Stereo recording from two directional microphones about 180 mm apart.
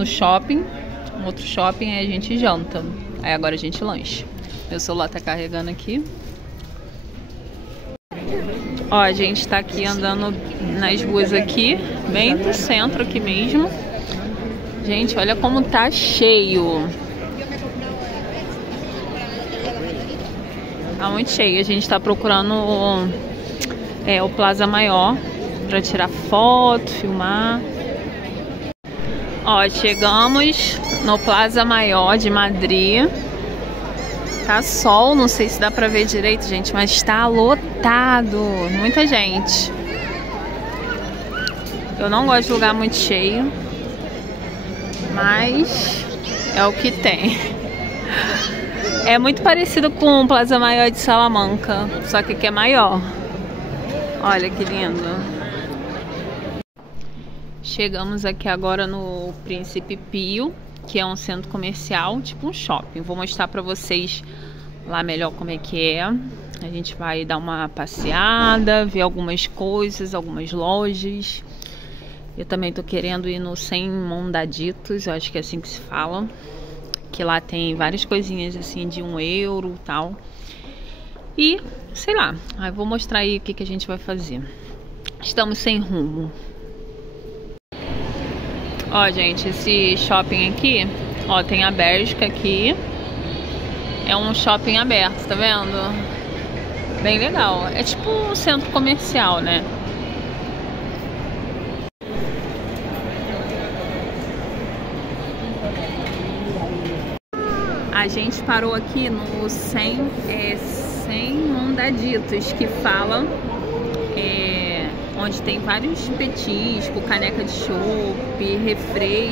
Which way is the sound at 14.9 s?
5° left (ahead or behind).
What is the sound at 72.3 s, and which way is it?
A woman's voice, 10° left (ahead or behind).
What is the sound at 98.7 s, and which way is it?
A woman's voice, 20° left (ahead or behind).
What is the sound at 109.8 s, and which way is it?
A woman's voice, 20° left (ahead or behind).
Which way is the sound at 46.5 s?
Centre (ahead or behind).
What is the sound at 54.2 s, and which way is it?
Speech, 10° left (ahead or behind).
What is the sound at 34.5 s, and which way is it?
A woman's voice, 15° left (ahead or behind).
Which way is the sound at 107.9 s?
15° left (ahead or behind).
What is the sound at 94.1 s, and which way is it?
A woman's voice, 5° left (ahead or behind).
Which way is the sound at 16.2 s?
25° left (ahead or behind).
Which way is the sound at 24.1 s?
10° left (ahead or behind).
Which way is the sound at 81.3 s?
Centre (ahead or behind).